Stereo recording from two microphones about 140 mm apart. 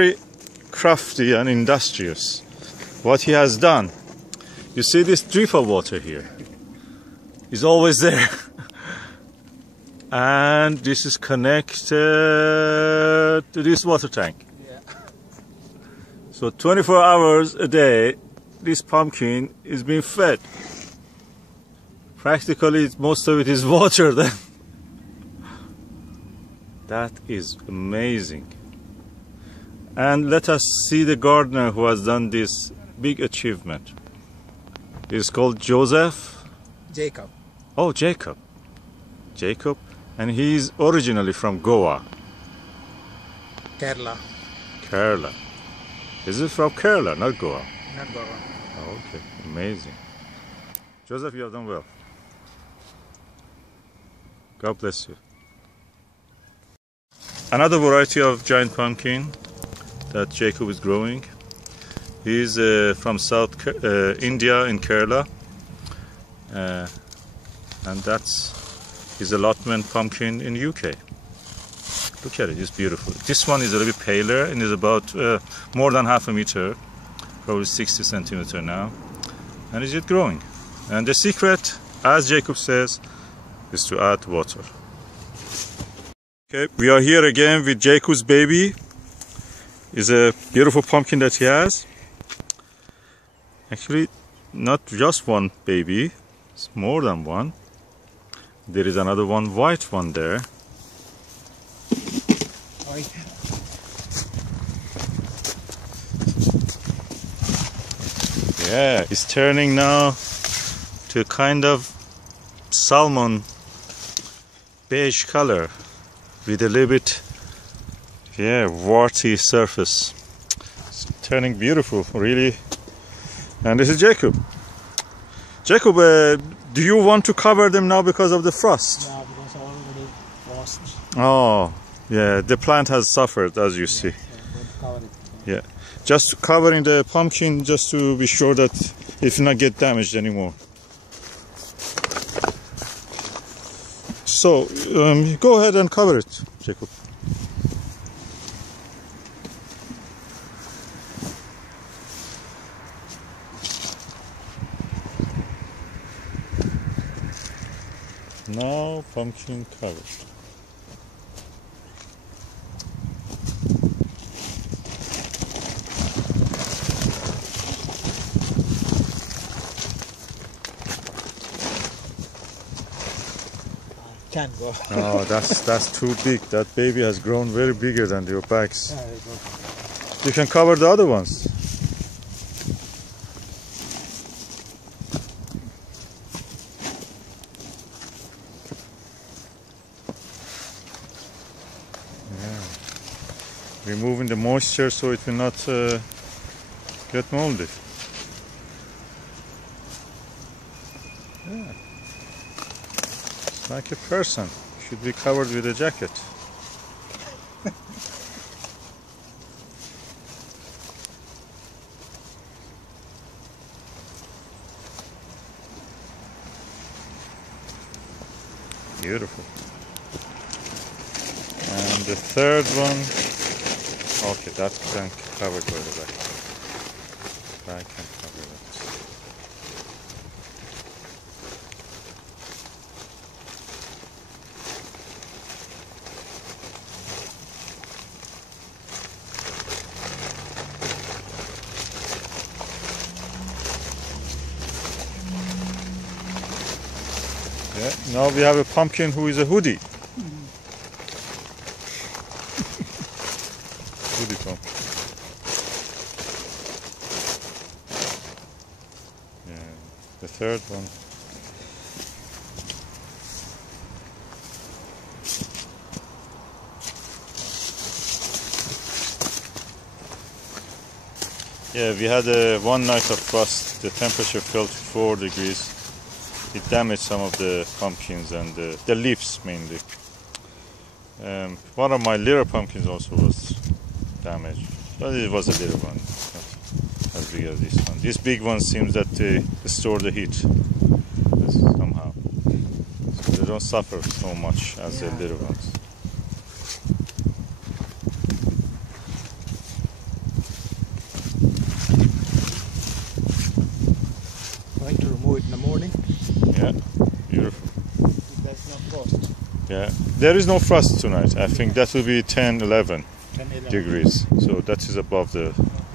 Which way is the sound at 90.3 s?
5° left (ahead or behind).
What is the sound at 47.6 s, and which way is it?
Speech, 90° right.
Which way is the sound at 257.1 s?
10° left (ahead or behind).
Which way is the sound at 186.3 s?
60° left (ahead or behind).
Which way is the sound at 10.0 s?
5° left (ahead or behind).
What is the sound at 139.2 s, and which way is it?
Speech, 70° left (ahead or behind).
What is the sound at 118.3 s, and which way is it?
A man's voice, 5° right (ahead or behind).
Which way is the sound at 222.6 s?
90° left.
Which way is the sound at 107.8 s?
Centre (ahead or behind).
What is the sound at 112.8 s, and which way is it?
Speech, centre (ahead or behind).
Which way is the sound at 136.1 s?
15° left (ahead or behind).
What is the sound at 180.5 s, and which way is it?
Speech, 15° left (ahead or behind).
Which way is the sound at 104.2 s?
20° left (ahead or behind).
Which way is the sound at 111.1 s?
5° right (ahead or behind).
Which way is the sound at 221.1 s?
90° left.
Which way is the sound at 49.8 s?
75° right (ahead or behind).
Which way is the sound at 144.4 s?
55° left (ahead or behind).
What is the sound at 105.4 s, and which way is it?
Walk, 25° left (ahead or behind).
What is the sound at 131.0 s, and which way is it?
Speech, 20° left (ahead or behind).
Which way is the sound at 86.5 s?
Centre (ahead or behind).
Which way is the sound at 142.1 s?
15° left (ahead or behind).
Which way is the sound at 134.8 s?
45° left (ahead or behind).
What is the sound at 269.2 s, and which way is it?
Walk, 15° left (ahead or behind).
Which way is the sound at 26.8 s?
5° left (ahead or behind).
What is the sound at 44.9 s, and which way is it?
Speech, centre (ahead or behind).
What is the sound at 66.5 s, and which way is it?
Speech, 5° right (ahead or behind).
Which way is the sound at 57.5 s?
5° right (ahead or behind).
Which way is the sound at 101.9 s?
60° left (ahead or behind).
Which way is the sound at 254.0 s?
10° left (ahead or behind).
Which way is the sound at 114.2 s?
5° right (ahead or behind).